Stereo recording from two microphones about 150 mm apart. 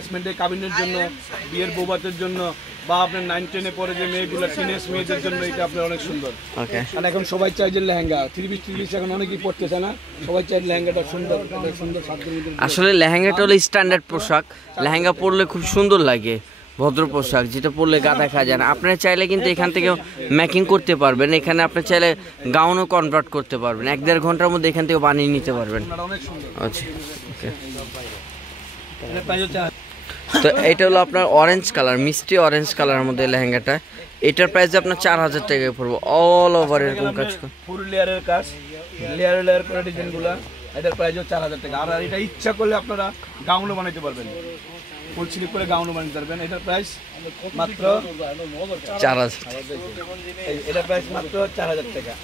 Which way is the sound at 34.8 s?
Centre (ahead or behind).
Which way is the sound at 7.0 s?
30° right (ahead or behind).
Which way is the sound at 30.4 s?
10° left (ahead or behind).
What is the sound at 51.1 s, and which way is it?
Speech, 10° left (ahead or behind).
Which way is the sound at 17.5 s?
30° right (ahead or behind).